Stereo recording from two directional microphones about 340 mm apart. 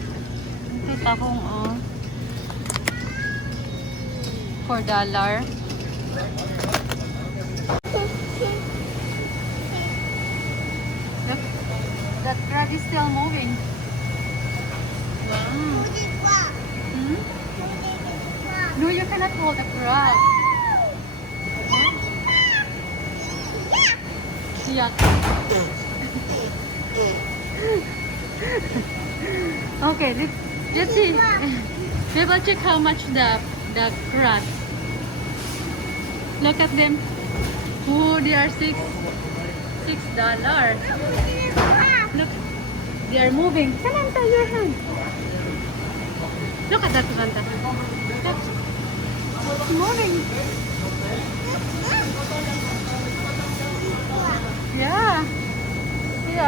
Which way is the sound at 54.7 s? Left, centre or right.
Centre.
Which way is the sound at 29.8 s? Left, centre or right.
Centre.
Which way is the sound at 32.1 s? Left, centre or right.
Centre.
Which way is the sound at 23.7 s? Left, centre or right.
Centre.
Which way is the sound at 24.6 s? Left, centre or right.
Centre.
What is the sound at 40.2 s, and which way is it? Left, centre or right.
Speech, centre.